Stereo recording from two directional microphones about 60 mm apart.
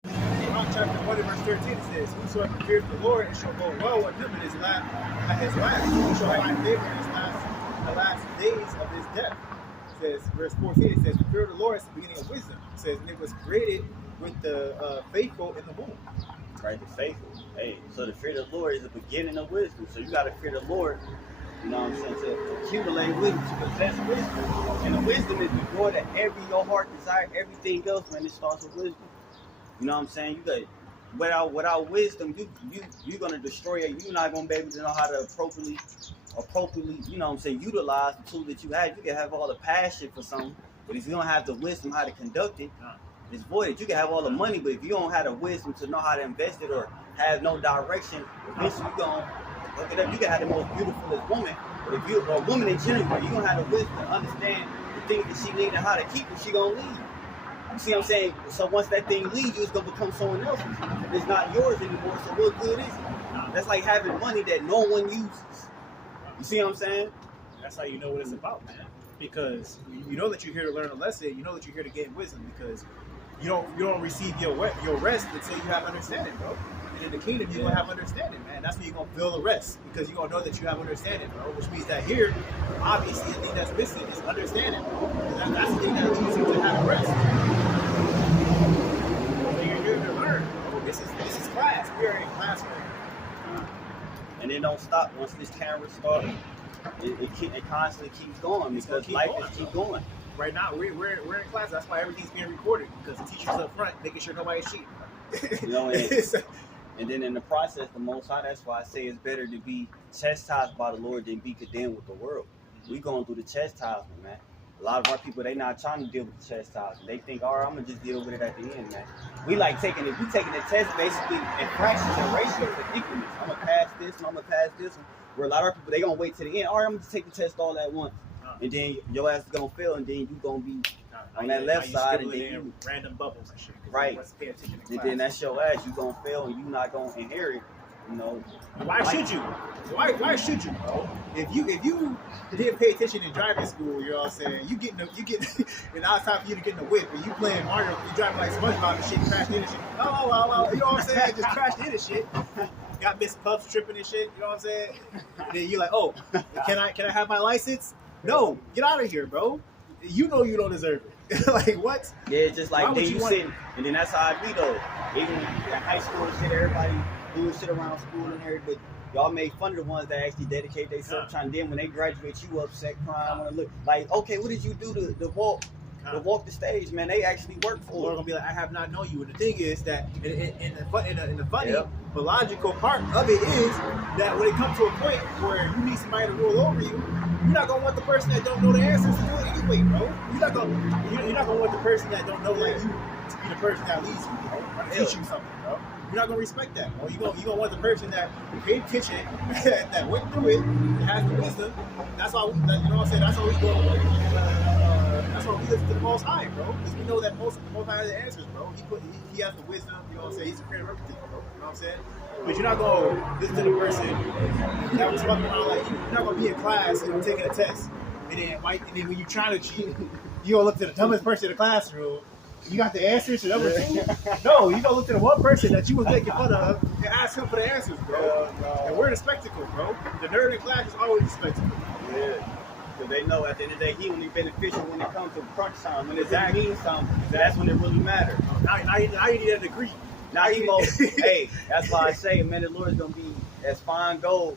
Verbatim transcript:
John chapter one verse thirteen says, whosoever fears the Lord, it shall go well with him in his last, at his last. He shall find favor in his last, the last days of his death. It says, verse fourteen, it says, the fear of the Lord is the beginning of wisdom. It says, and it was created with the uh, faithful in the womb. Right, the faithful. Hey, so the fear of the Lord is the beginning of wisdom. So you got to fear the Lord, you know what I'm saying, to accumulate wisdom, to possess wisdom. And the wisdom is the door that every your heart desire, everything else, man, it starts with wisdom. You know what I'm saying? You got without without wisdom, you you you're gonna destroy it. You're not gonna be able to know how to appropriately appropriately, you know what I'm saying, utilize the tool that you have. You can have all the passion for something, but if you don't have the wisdom how to conduct it, it's void. You can have all the money, but if you don't have the wisdom to know how to invest it or have no direction, eventually you're gonna look it up. You can have the most beautiful woman, but if you're a woman in general, you don't have the wisdom to understand the things that she needs and how to keep it, she gonna leave. You see what I'm saying? So once that thing leaves you, it's gonna become someone else's. It's not yours anymore, so what good is it? That's like having money that no one uses. You see what I'm saying? That's how you know what it's about, man. Because you know that you're here to learn a lesson, you know that you're here to gain wisdom, because you don't you don't receive your your rest until you have understanding, bro. And in the kingdom, you're gonna have understanding, man. That's when you're gonna feel the rest, because you're gonna know that you have understanding, bro. Which means that here, obviously, the thing that's missing is understanding, bro. That, that's the thing that leads you to have rest. So you're here to learn, bro. This is this is class. We are in class right now. And it don't stop once this camera starts. It, it, keep, it constantly keeps going because keep life going, is keep going. Right now, we're, we're, we're in class. That's why everything's being recorded, because the teacher's up front making sure nobody's cheating. You know, and, and then in the process, the Most High, that's why I say it's better to be chastised by the Lord than be condemned with the world. We going through the chastisement, man. A lot of our people, they not trying to deal with the chastisement. They think, all right, I'm going to just deal with it at the end, man. We like taking it. We taking the test basically in fractions and ratios and increments. I'm going to pass this and I'm going to pass this one. Where a lot of our people, they going to wait to the end. All right, I'm going to take the test all at once. And then your ass is going to fail, and then you going to be on that left side, and then you random bubbles and shit. Right. And then that's your ass. You going to fail, and you not going to inherit, you know. Why like, should you? Why Why should you, bro? If you if you didn't pay attention in driving school, you know what I'm saying, you getting you get and now it's time for you to get in the whip, and you playing Mario, you driving like SpongeBob and shit, crashed in and shit. Oh, oh, oh, you know what I'm saying? Just crashed in and shit. Got Miss Puffs tripping and shit, you know what I'm saying? And then you're like, oh, can I can I have my license? No, get out of here, bro. You know you don't deserve it. Like, what? Yeah, it's just like, then you, you sitting, and then that's how I be, though. Even in high school and shit, everybody doing shit around school and everything, but y'all make fun of the ones that actually dedicate themselves, trying to, then when they graduate, you upset, crying, want to look, like, okay, what did you do to, to walk? To walk the stage, man, they actually work for it. They're gonna be like, I have not known you. And the thing is that, in, in, in, the, in, the, in the funny, yep. but logical part of it is that when it comes to a point where you need somebody to rule over you, you're not gonna want the person that don't know the answers to do it anyway, bro. You're not gonna, you're, you're not gonna want the person that don't know like you to be the person that leads you, bro, or to teach you something, bro. You're not gonna respect that, bro. You're gonna, you're gonna want the person that paid attention, that went through it, that has the wisdom. That's why, we, that, you know what I'm saying? That's how we go. That's why we listen to the Most High, bro. Because we know that most the Most High has the answers, bro. He put, he, he has the wisdom. You know what I'm saying? He's the creator of everything, bro. You know what I'm saying? But you're not gonna listen to the person that was fucking around like you. You're not gonna be in class, you know, taking a test, and then, and then when you're trying to cheat, you gonna look to the dumbest person in the classroom. You got the answers to number two? No, you gonna look to the one person that you was making fun of and ask him for the answers, bro. Yeah, no. And we're the spectacle, bro. The nerd in class is always the spectacle. Yeah. Because they know at the end of the day, he only beneficial when it comes to crunch time. When it's that means something, that's when it really matters. Now, now, you, now you need a degree. Now you know, hey, that's why I say, man, the Lord's gonna be as fine gold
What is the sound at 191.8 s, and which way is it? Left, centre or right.
Speech, left.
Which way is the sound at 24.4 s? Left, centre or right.
Right.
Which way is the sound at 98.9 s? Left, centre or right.
Left.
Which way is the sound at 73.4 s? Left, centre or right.
Left.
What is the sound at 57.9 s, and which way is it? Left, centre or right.
Speech, left.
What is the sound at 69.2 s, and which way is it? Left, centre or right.
A man's voice, left.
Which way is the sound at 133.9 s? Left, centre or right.
Left.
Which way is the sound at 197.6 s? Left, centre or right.
Left.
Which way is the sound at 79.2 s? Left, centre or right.
Left.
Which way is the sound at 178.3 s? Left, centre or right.
Left.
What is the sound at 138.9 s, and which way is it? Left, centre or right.
Speech, left.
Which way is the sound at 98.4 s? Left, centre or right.
Left.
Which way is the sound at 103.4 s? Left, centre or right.
Left.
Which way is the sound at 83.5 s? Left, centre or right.
Left.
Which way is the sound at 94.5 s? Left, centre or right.
Left.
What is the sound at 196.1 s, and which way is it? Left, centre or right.
Speech, left.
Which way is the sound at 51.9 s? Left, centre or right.
Right.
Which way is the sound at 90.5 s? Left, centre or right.
Centre.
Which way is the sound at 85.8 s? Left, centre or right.
Left.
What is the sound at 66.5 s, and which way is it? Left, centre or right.
Speech, left.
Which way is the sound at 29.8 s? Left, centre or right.
Left.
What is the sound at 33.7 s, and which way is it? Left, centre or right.
A man's voice, left.